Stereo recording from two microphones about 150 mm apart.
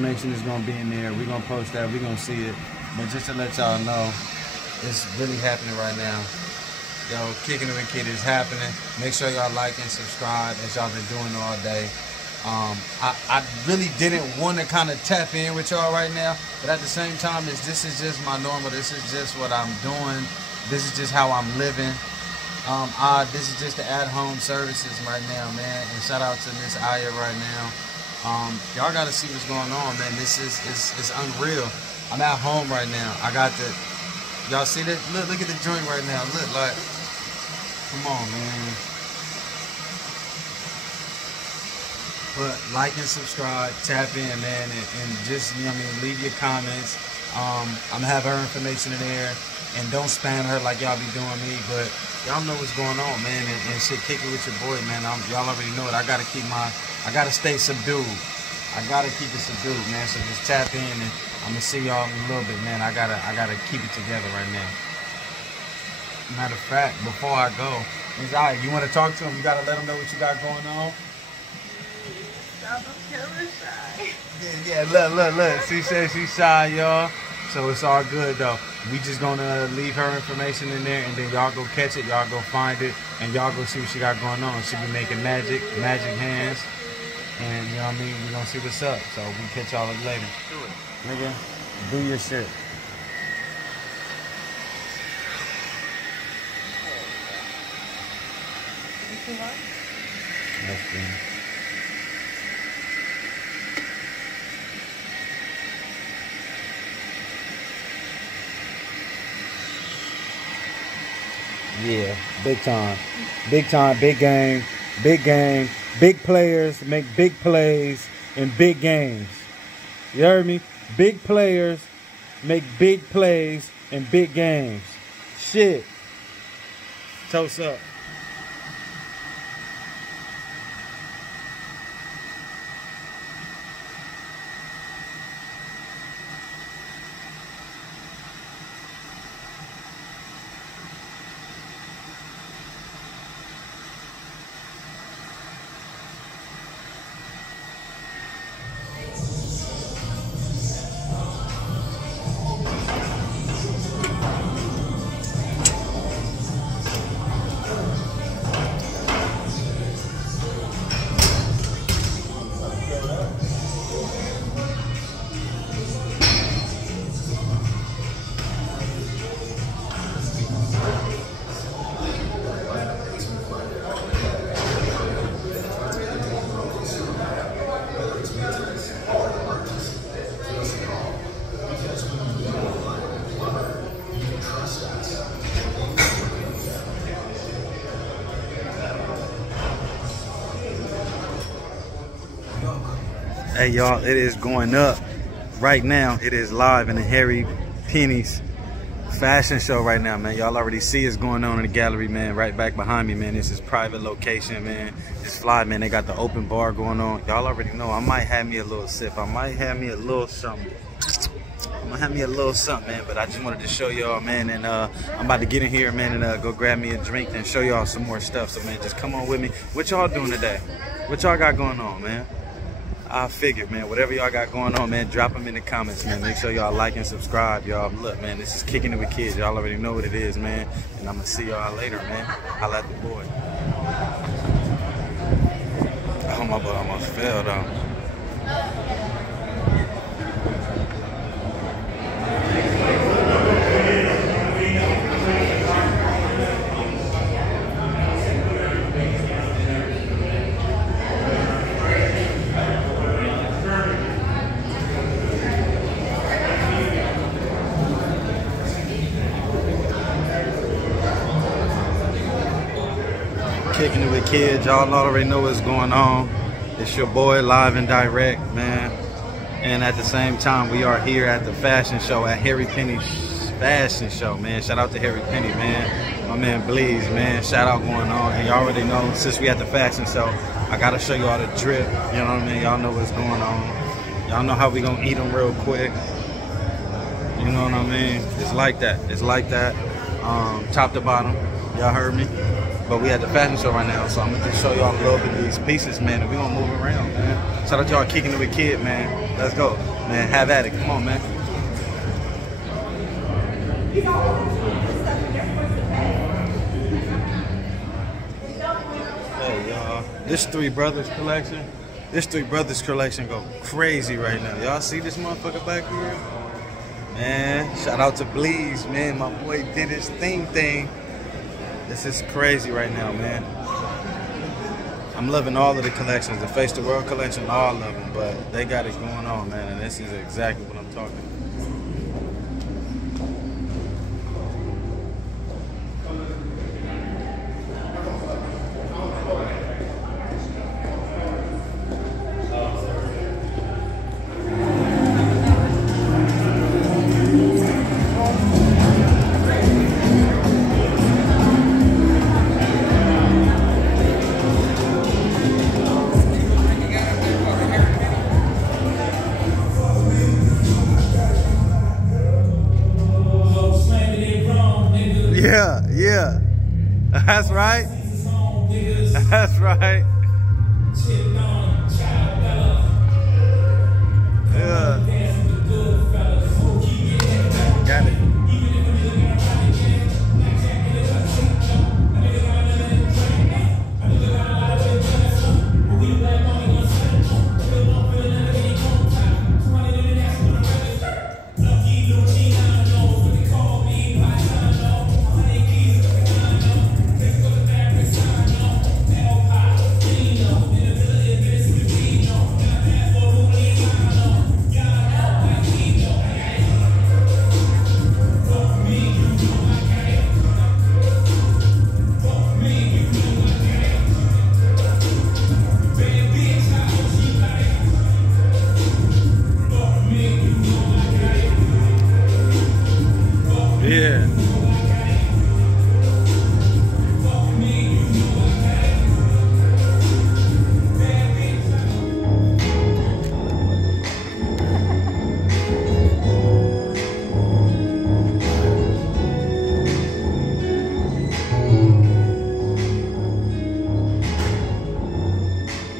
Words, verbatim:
Information is gonna be in there. We're gonna post that. We're gonna see it. But just to let y'all know, it's really happening right now. Yo, Kicking It with Kid is happening. Make sure y'all like and subscribe as y'all been doing all day. Um, I, I really didn't want to kind of tap in with y'all right now, but at the same time, it's, this is just my normal. This is just what I'm doing. This is just how I'm living. Um, I, this is just the at-home services right now, man. And shout out to Miss Aya right now. Um, y'all got to see what's going on, man. This is it's, it's unreal. I'm at home right now. I got the, y'all see that? Look, look at the joint right now. Look, like, come on, man. But like and subscribe, tap in, man, and, and just, you know what I mean, leave your comments. Um, I'm gonna have her information in there, and don't spam her like y'all be doing me. But y'all know what's going on, man, and, and shit, kick it with your boy, man. I'm, y'all already know it. I gotta keep my, I gotta stay subdued. I gotta keep it subdued, man. So just tap in, and I'm gonna see y'all in a little bit, man. I gotta, I gotta keep it together right now. Matter of fact, before I go, Miz Aya, you want to talk to him? You gotta let him know what you got going on. I'm killing shy. Yeah, yeah, look, look, look. She says she's shy, y'all. So it's all good, though. We just gonna leave her information in there, and then y'all go catch it, y'all go find it, and y'all go see what she got going on. She be making magic, magic hands, and you know what I mean? We gonna see what's up. So we catch y'all later. Do it. Nigga, do your shit. Too hard? That's good. Yeah, big time. Big time, big game, big game. Big players make big plays in big games. You heard me? Big players make big plays in big games. Shit. Toast up. Hey y'all, it is going up right now. It is live in the Harry Penny's fashion show right now, man. Y'all already see it's going on in the gallery, man. Right back behind me, man. This is private location, man. It's fly, man. They got the open bar going on. Y'all already know I might have me a little sip. I might have me a little something. I'm gonna have me a little something, man. But I just wanted to show y'all, man. And uh, I'm about to get in here, man, and uh, go grab me a drink and show y'all some more stuff. So, man, just come on with me. What y'all doing today? What y'all got going on, man? I figured, man, whatever y'all got going on, man, drop them in the comments, man. Make sure y'all like and subscribe, y'all. Look, man, this is Kicking It with Kids. Y'all already know what it is, man. And I'm going to see y'all later, man. Holla at the boy. Oh, my butt almost fell down. Kicking it with kids, y'all already know what's going on. It's your boy live and direct, man. And at the same time, we are here at the fashion show, at Harry Penny Fashion Show, man. Shout out to Harry Penny, man. My man Bleeze, man. Shout out going on. And y'all already know, since we at the fashion show, I gotta show you all the drip. You know what I mean? Y'all know what's going on. Y'all know how we gonna eat them real quick. You know what I mean? It's like that. It's like that. Um, top to bottom. Y'all heard me? But we at the fashion show right now, so I'm gonna just show y'all a little bit of these pieces, man, and we gonna move around, man. Shout out to y'all kicking it with kid, man. Let's go, man. Have at it. Come on, man. Hey, y'all. This Three Brothers collection. This Three Brothers collection go crazy right now. Y'all see this motherfucker back here? Man, shout out to Bleeze, man. My boy did his thing thing. This is crazy right now, man. I'm loving all of the collections, the Face the World collection, all of them, but they got it going on, man, and this is exactly what I'm talking Yeah, yeah. That's right. That's right. Yeah. Got it. Yeah.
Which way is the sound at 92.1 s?
20° left (ahead or behind).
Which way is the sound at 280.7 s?
5° left (ahead or behind).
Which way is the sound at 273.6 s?
5° left (ahead or behind).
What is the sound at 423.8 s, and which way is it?
Speech, 35° left (ahead or behind).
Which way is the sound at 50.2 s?
15° right (ahead or behind).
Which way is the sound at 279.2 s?
15° left (ahead or behind).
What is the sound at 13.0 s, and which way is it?
Speech, 5° right (ahead or behind).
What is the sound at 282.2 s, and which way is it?
Speech, centre (ahead or behind).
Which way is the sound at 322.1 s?
10° left (ahead or behind).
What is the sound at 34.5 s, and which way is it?
Speech, 5° left (ahead or behind).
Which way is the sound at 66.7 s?
5° right (ahead or behind).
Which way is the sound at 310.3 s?
5° left (ahead or behind).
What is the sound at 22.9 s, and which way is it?
Speech, 5° right (ahead or behind).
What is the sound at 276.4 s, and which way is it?
Speech, 5° left (ahead or behind).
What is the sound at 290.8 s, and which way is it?
Speech, 5° left (ahead or behind).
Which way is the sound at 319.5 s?
10° right (ahead or behind).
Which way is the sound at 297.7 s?
5° left (ahead or behind).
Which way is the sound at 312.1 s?
Centre (ahead or behind).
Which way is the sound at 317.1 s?
Centre (ahead or behind).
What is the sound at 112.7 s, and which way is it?
Speech, 5° right (ahead or behind).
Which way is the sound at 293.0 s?
5° left (ahead or behind).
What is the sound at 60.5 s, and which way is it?
Speech, centre (ahead or behind).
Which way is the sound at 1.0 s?
Centre (ahead or behind).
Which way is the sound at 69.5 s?
25° right (ahead or behind).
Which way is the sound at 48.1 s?
15° right (ahead or behind).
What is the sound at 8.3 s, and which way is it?
Speech, centre (ahead or behind).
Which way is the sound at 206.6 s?
20° left (ahead or behind).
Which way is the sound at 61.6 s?
10° right (ahead or behind).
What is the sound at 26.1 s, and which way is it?
Speech, 10° right (ahead or behind).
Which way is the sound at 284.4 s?
5° left (ahead or behind).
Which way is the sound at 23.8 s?
10° right (ahead or behind).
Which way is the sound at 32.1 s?
5° right (ahead or behind).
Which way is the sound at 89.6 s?
Centre (ahead or behind).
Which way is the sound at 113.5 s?
15° left (ahead or behind).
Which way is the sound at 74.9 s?
Centre (ahead or behind).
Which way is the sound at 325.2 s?
Centre (ahead or behind).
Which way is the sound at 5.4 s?
20° right (ahead or behind).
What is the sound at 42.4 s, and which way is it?
Speech, 10° right (ahead or behind).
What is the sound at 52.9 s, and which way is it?
Speech, 5° left (ahead or behind).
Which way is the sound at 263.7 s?
15° left (ahead or behind).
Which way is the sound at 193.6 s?
15° left (ahead or behind).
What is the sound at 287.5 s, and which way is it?
Speech, 5° left (ahead or behind).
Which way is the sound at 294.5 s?
10° right (ahead or behind).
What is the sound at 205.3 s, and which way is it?
Speech, 20° left (ahead or behind).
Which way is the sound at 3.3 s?
20° right (ahead or behind).